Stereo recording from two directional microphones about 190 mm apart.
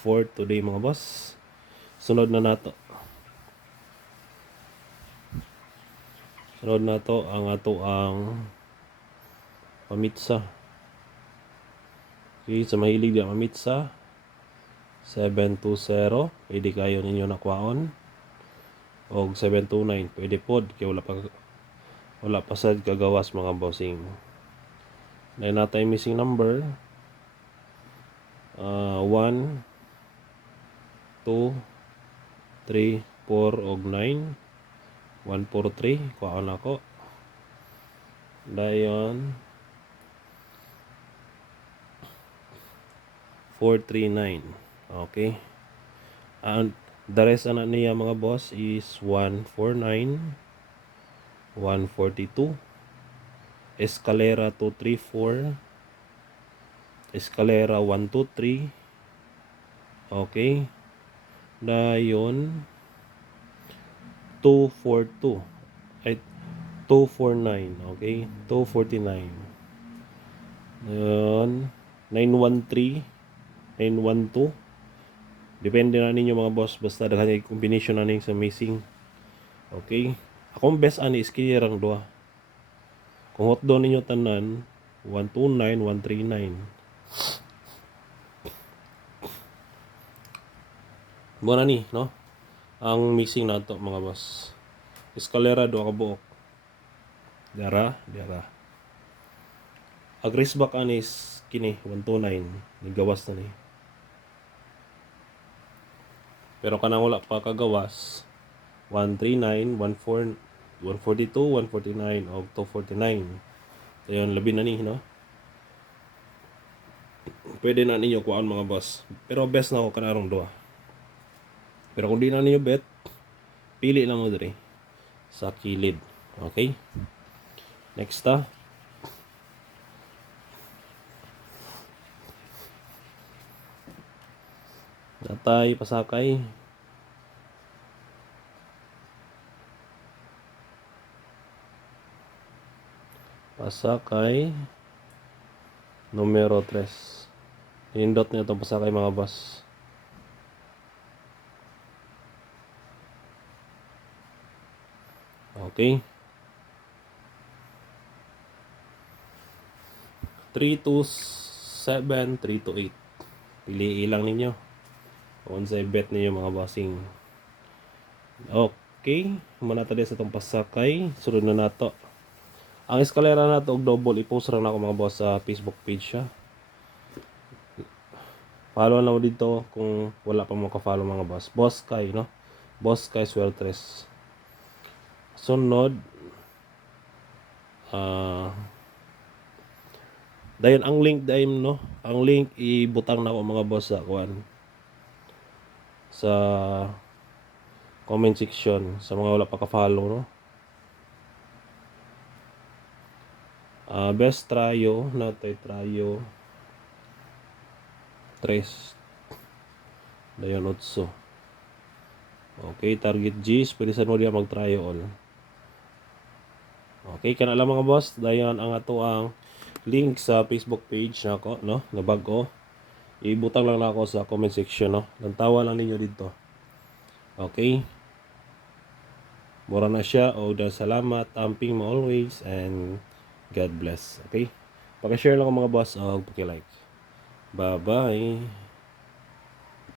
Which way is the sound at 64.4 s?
35° right (ahead or behind).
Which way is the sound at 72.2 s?
30° right (ahead or behind).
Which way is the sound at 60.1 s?
40° right (ahead or behind).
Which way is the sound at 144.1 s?
25° right (ahead or behind).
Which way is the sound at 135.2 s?
25° right (ahead or behind).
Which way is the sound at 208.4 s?
30° right (ahead or behind).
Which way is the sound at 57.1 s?
40° right (ahead or behind).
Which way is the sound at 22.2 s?
35° right (ahead or behind).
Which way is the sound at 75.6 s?
40° right (ahead or behind).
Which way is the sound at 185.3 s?
25° right (ahead or behind).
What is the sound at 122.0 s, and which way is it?
Speech, 35° right (ahead or behind).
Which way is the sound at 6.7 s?
35° right (ahead or behind).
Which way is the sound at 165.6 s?
35° right (ahead or behind).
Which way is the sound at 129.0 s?
20° right (ahead or behind).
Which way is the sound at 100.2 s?
35° right (ahead or behind).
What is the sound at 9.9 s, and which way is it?
Speech, 30° right (ahead or behind).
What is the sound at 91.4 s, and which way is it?
Speech, 30° right (ahead or behind).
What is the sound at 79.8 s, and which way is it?
Speech, 40° right (ahead or behind).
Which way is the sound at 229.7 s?
30° right (ahead or behind).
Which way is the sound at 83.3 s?
35° right (ahead or behind).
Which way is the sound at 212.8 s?
30° right (ahead or behind).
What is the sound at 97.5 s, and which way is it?
Speech, 45° right (ahead or behind).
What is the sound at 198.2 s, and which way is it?
Speech, 25° right (ahead or behind).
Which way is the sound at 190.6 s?
40° right (ahead or behind).